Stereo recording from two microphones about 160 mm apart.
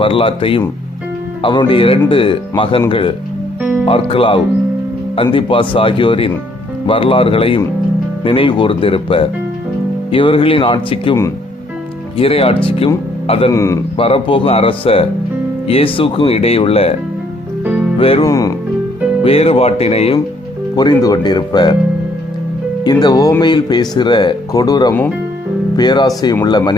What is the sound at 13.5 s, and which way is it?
A man's voice, 15° left (ahead or behind).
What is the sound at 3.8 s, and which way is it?
Speech, 35° left (ahead or behind).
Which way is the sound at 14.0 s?
35° left (ahead or behind).